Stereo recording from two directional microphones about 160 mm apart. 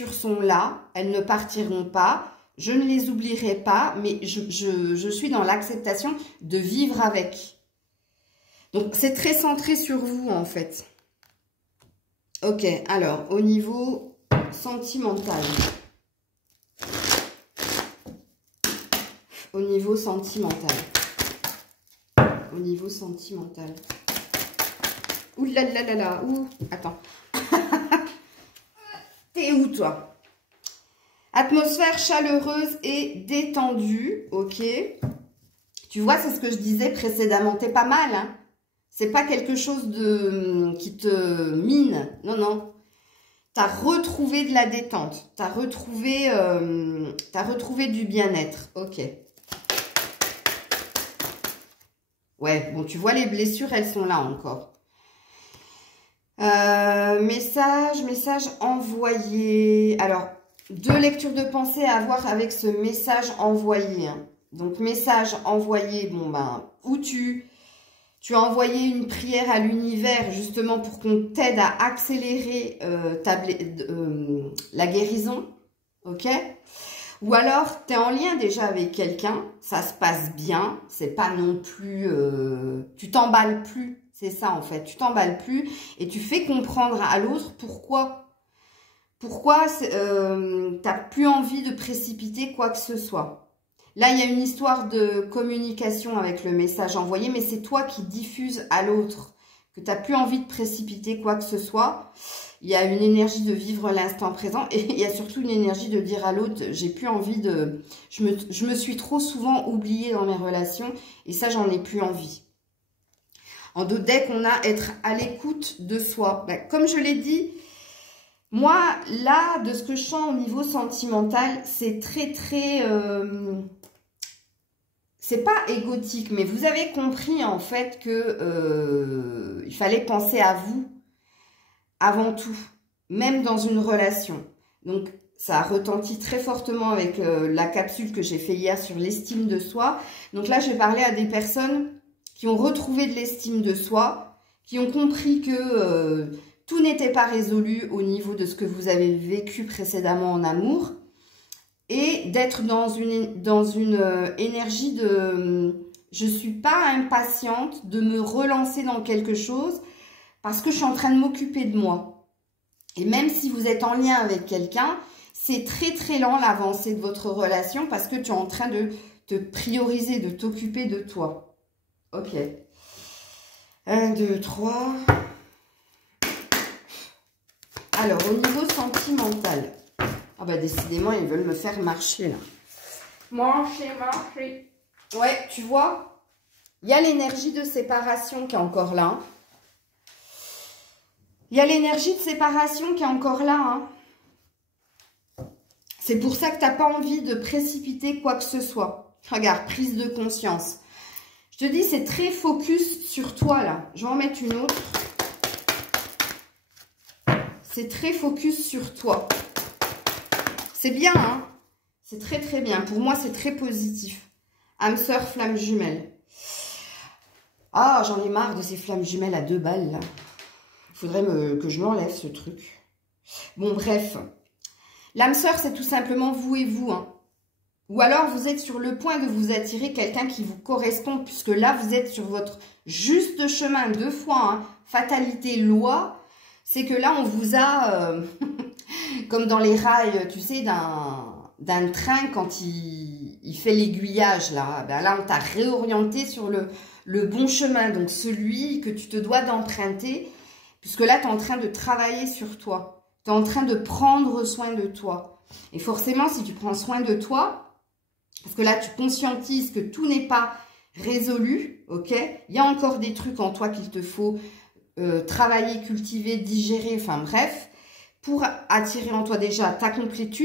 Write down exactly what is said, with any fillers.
sont là, elles ne partiront pas, je ne les oublierai pas, mais je, je, je suis dans l'acceptation de vivre avec. Donc, c'est très centré sur vous, en fait. Ok, alors, au niveau sentimental. Au niveau sentimental. Au niveau sentimental. Ouh là là là là, ouh, attends. T'es où, toi? Atmosphère chaleureuse et détendue, ok. Tu vois, c'est ce que je disais précédemment, t'es pas mal, hein. C'est pas quelque chose de qui te mine, non, non. T'as retrouvé de la détente, t'as retrouvé, euh, t'as retrouvé du bien-être, ok. Ouais, bon, tu vois, les blessures, elles sont là encore. Euh, message, message envoyé. Alors, deux lectures de pensée à avoir avec ce message envoyé. Hein. Donc, message envoyé, bon ben, où tu, tu as envoyé une prière à l'univers justement pour qu'on t'aide à accélérer euh, ta, euh, la guérison, ok? Ou alors, tu es en lien déjà avec quelqu'un, ça se passe bien, c'est pas non plus, euh, tu t'emballes plus. C'est ça, en fait. Tu t'emballes plus et tu fais comprendre à l'autre pourquoi. Pourquoi euh, tu n'as plus envie de précipiter quoi que ce soit. Là, il y a une histoire de communication avec le message envoyé, mais c'est toi qui diffuses à l'autre que tu n'as plus envie de précipiter quoi que ce soit. Il y a une énergie de vivre l'instant présent et il y a surtout une énergie de dire à l'autre, j'ai plus envie de... Je me, je me suis trop souvent oubliée dans mes relations et ça, j'en ai plus envie. En deux decks, on a être à l'écoute de soi. Ben, comme je l'ai dit, moi, là, de ce que je sens au niveau sentimental, c'est très, très... Euh, c'est pas égotique, mais vous avez compris, en fait, que euh, il fallait penser à vous avant tout, même dans une relation. Donc, ça a retenti très fortement avec euh, la capsule que j'ai fait hier sur l'estime de soi. Donc là, j'ai parlé à des personnes qui ont retrouvé de l'estime de soi, qui ont compris que euh, tout n'était pas résolu au niveau de ce que vous avez vécu précédemment en amour, et d'être dans une, dans une euh, énergie de « je ne suis pas impatiente de me relancer dans quelque chose parce que je suis en train de m'occuper de moi ». Et même si vous êtes en lien avec quelqu'un, c'est très très lent l'avancée de votre relation parce que tu es en train de te prioriser, de t'occuper de toi. Ok. un, deux, trois. Alors, au niveau sentimental. Ah bah décidément, ils veulent me faire marcher là. Marcher, marcher. Ouais, tu vois, il y a l'énergie de séparation qui est encore là. Il y a l'énergie de séparation qui est encore là. Hein. C'est pour ça que tu n'as pas envie de précipiter quoi que ce soit. Regarde, prise de conscience. Je te dis, c'est très focus sur toi, là. Je vais en mettre une autre. C'est très focus sur toi. C'est bien, hein. C'est très, très bien. Pour moi, c'est très positif. Âme sœur, flamme jumelle. Ah, j'en ai marre de ces flammes jumelles à deux balles, là. Il faudrait me, que je m'enlève, ce truc. Bon, bref. L'âme sœur, c'est tout simplement vous et vous, hein. Ou alors, vous êtes sur le point de vous attirer quelqu'un qui vous correspond, puisque là, vous êtes sur votre juste chemin. Deux fois, hein, fatalité, loi, c'est que là, on vous a, euh, comme dans les rails, tu sais, d'un d'un train, quand il, il fait l'aiguillage, là, ben là, on t'a réorienté sur le, le bon chemin, donc celui que tu te dois d'emprunter, puisque là, tu es en train de travailler sur toi. Tu es en train de prendre soin de toi. Et forcément, si tu prends soin de toi, parce que là, tu conscientises que tout n'est pas résolu, ok? Il y a encore des trucs en toi qu'il te faut euh, travailler, cultiver, digérer, enfin bref, pour attirer en toi déjà ta complétude.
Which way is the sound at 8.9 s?
55° left (ahead or behind).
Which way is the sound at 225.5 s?
40° left (ahead or behind).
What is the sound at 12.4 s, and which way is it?
Speech, 60° left (ahead or behind).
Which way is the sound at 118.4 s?
40° left (ahead or behind).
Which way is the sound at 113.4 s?
50° left (ahead or behind).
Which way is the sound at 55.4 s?
45° left (ahead or behind).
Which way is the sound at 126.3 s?
40° left (ahead or behind).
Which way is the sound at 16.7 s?
20° left (ahead or behind).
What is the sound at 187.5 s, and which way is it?
A woman's voice, 55° left (ahead or behind).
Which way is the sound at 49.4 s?
25° left (ahead or behind).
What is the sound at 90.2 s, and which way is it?
A woman's voice, 35° left (ahead or behind).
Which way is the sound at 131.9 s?
45° left (ahead or behind).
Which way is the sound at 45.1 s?
50° left (ahead or behind).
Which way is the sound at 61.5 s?
40° left (ahead or behind).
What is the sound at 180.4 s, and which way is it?
Speech, 30° left (ahead or behind).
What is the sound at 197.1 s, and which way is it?
A woman's voice, 50° left (ahead or behind).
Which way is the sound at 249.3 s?
45° left (ahead or behind).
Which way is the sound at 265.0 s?
45° left (ahead or behind).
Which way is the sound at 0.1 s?
40° left (ahead or behind).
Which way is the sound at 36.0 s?
35° left (ahead or behind).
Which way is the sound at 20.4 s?
25° left (ahead or behind).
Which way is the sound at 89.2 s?
40° left (ahead or behind).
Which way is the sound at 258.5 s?
40° left (ahead or behind).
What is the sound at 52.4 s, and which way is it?
A woman's voice, 45° left (ahead or behind).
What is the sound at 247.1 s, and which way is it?
A woman's voice, 40° left (ahead or behind).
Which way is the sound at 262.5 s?
45° left (ahead or behind).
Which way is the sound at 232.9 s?
40° left (ahead or behind).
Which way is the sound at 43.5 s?
45° left (ahead or behind).